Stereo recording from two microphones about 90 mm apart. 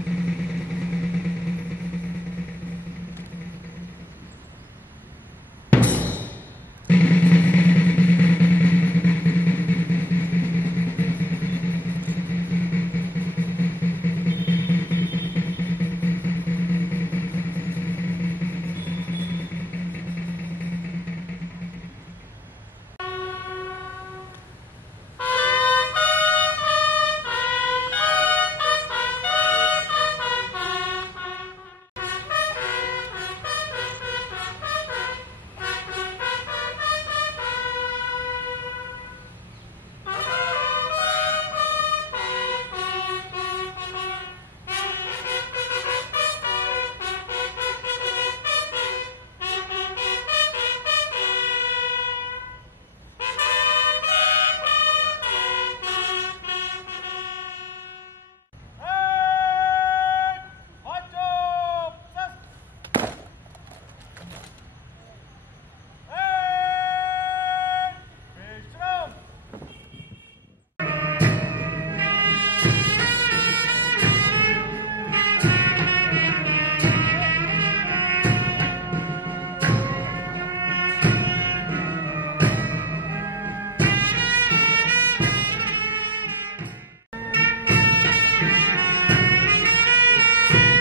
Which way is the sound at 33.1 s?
20° left (ahead or behind).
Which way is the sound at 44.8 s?
25° left (ahead or behind).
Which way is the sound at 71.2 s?
20° right (ahead or behind).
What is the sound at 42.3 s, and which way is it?
Vehicle, 20° left (ahead or behind).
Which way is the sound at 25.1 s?
20° left (ahead or behind).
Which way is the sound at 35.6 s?
20° left (ahead or behind).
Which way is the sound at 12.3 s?
20° left (ahead or behind).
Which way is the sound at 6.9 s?
15° left (ahead or behind).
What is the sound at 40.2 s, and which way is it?
Emergency vehicle, 25° left (ahead or behind).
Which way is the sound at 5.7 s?
15° left (ahead or behind).